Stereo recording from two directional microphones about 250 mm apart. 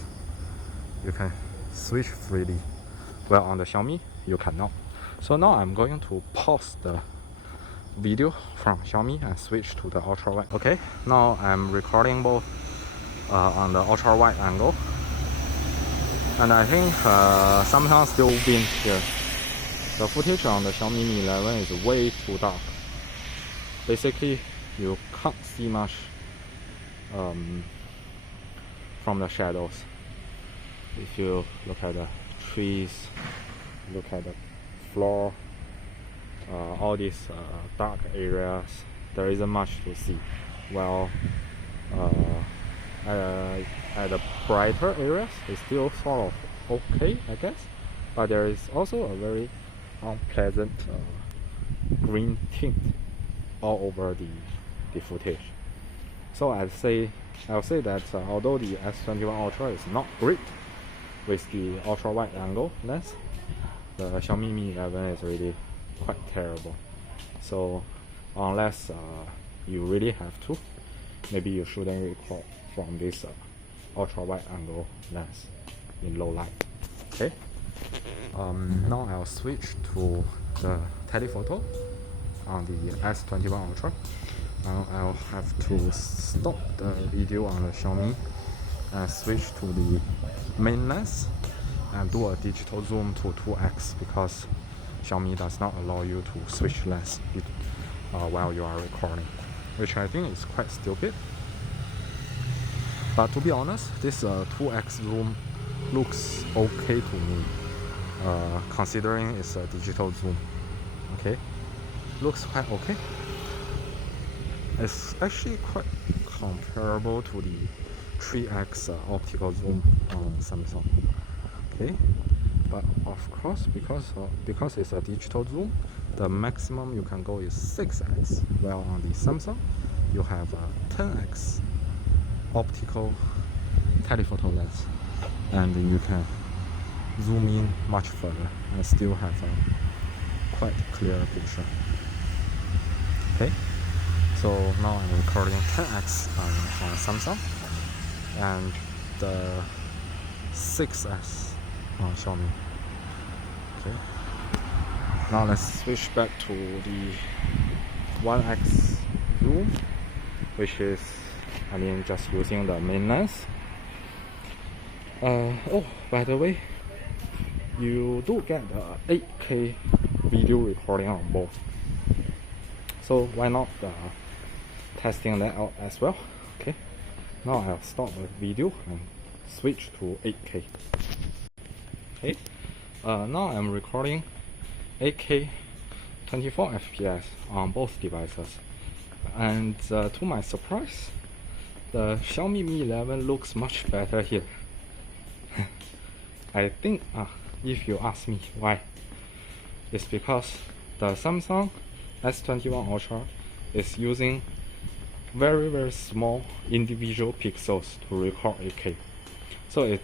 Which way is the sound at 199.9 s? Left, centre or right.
Centre.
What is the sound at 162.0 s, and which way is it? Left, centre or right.
Speech, centre.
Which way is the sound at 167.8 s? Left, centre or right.
Left.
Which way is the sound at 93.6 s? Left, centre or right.
Centre.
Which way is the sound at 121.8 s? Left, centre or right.
Centre.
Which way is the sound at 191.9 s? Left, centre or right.
Centre.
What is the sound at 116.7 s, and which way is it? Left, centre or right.
Vehicle, centre.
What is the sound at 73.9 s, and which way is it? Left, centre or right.
Speech, centre.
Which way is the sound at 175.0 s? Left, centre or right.
Centre.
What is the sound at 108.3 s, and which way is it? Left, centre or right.
Speech, centre.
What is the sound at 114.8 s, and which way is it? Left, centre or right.
Speech, centre.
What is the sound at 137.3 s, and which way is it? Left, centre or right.
Speech, centre.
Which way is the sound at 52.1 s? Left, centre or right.
Left.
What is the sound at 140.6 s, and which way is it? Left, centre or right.
Speech, centre.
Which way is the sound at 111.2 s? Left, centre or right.
Centre.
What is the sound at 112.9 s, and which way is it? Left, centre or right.
Speech, centre.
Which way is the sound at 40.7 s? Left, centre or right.
Left.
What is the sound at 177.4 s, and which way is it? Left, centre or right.
Speech, left.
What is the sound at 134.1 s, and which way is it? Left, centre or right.
Speech, left.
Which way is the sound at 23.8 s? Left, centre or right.
Left.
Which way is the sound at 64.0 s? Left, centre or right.
Centre.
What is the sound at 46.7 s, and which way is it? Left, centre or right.
Speech, left.